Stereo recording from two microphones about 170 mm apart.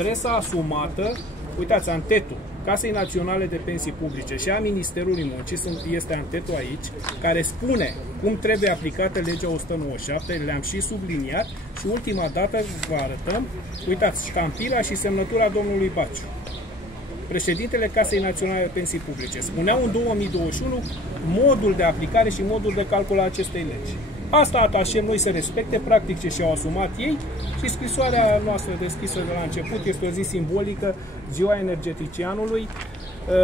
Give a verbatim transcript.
Presa asumată, uitați, Antetul, Casei Naționale de Pensii Publice și a Ministerului Muncii, este Antetul aici, care spune cum trebuie aplicată legea o sută nouăzeci și șapte, le-am și subliniat și ultima dată vă arătăm, uitați, ștampila și semnătura domnului Baciu. Președintele Casei Naționale de Pensii Publice spuneau în două mii douăzeci și unu modul de aplicare și modul de calcul a acestei legi. Asta atașăm noi să respecte, practic ce și-au asumat ei și scrisoarea noastră deschisă de la început este o zi simbolică, ziua energeticianului.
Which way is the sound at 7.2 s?
75° left (ahead or behind).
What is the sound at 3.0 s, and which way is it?
Speech, 75° left (ahead or behind).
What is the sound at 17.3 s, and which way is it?
Speech, 60° left (ahead or behind).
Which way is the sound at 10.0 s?
90° left.